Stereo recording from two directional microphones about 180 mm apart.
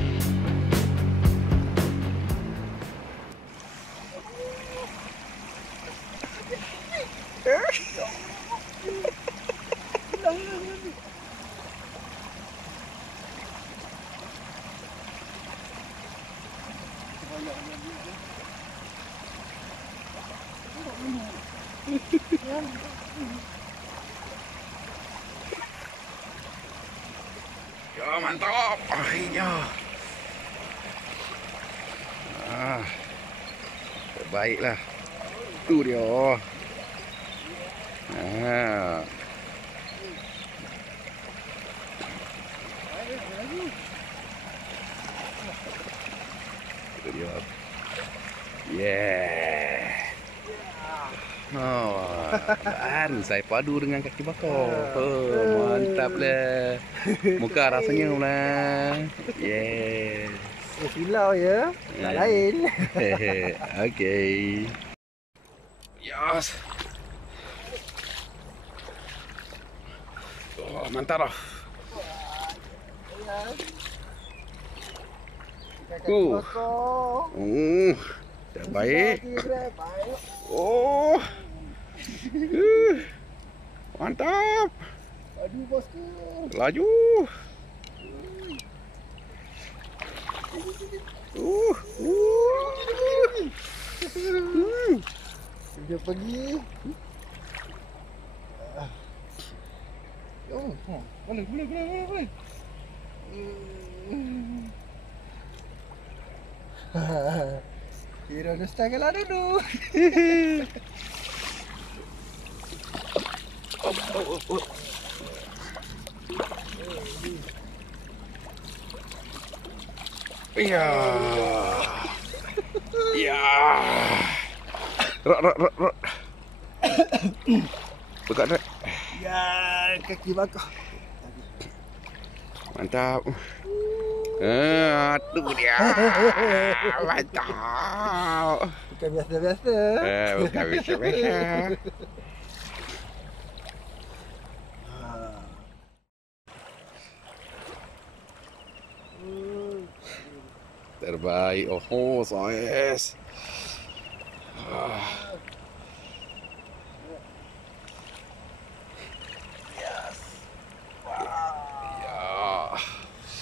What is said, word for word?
Ya, mantap akhirnya. Ah, baiklah. Tu dia. Ah. Tu dia. Yeah. Oh, baru saya padu dengan kaki bakar. Oh, mantap lah. Muka rasanya lah. Yes. Oh, silau ya. Tak lain. Okay. Yes. Oh, mantap lah. Oh. Oh. Dah baik. Oh. Uh, mantap. Aduh bosku. Laju. Uh. Uh. Uh. Dia pergi. Oh, boleh, boleh, boleh, boleh. Kira ada setengah lah dulu. Oh, oh, oh, oh. Iya. Iya. Rok, rok, rok, rok. Buka dah. Ya, kaki bakar. Mantap. Ah, tu dia. Mantap. Bukan biasa-biasa. Eh, bukan biasa-biasa. Terbaik. Oh, yes. Ah. Yes. Wow. Ya.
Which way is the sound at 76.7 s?
20° right (ahead or behind).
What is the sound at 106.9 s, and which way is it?
Speech, 30° right (ahead or behind).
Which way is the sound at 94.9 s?
Centre (ahead or behind).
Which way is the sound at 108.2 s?
60° right (ahead or behind).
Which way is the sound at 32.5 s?
Centre (ahead or behind).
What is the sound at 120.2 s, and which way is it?
Speech, centre (ahead or behind).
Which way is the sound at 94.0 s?
15° right (ahead or behind).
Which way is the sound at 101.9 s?
45° right (ahead or behind).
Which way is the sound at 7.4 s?
5° left (ahead or behind).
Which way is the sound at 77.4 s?
5° right (ahead or behind).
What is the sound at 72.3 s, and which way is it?
Boat, 20° right (ahead or behind).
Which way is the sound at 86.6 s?
5° right (ahead or behind).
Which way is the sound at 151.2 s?
20° right (ahead or behind).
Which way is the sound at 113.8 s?
Centre (ahead or behind).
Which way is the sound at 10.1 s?
5° left (ahead or behind).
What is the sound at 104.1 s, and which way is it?
Speech, 45° right (ahead or behind).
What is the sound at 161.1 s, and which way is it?
Boat, 10° left (ahead or behind).